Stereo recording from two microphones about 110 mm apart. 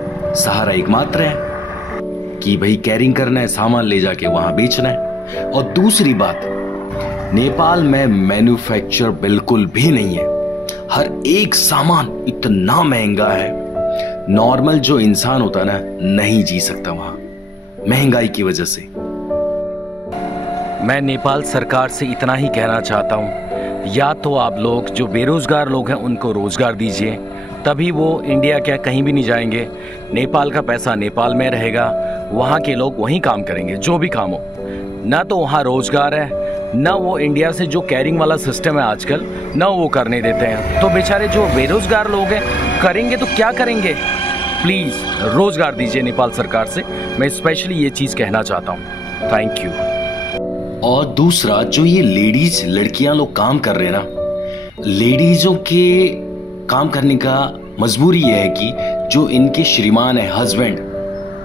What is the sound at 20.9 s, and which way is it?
Speech, 5° left (ahead or behind).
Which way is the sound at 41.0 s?
10° left (ahead or behind).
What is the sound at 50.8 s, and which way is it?
Speech, 45° left (ahead or behind).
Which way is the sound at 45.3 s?
10° left (ahead or behind).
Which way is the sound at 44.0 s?
60° left (ahead or behind).